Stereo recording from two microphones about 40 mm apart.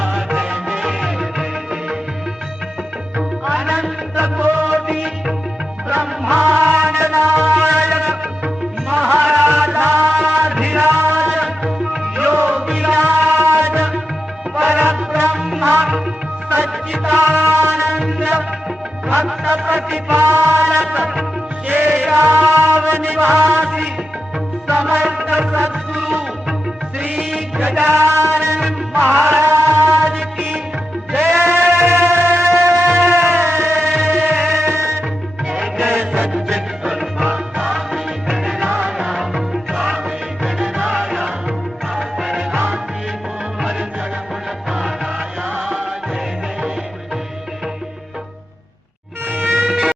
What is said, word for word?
अनंत कोटि ब्रह्मांड नायक महाराजाधिराज योगिराज परब्रह्म सच्चिदानंद भक्त प्रतिपालक शेराव निवासी समर्थ सद्गुरु श्री गजानन महाराज की जय। जय जय सच्चिद स्वरूपा स्वामी गणराया स्वामी गणराया सागरनाथी मोहर जगमुन ताराया। जय जय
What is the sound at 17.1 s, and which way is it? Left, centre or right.
Music, right.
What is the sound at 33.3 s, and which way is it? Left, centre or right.
Music, right.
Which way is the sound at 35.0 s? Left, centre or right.
Centre.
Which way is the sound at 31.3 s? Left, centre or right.
Right.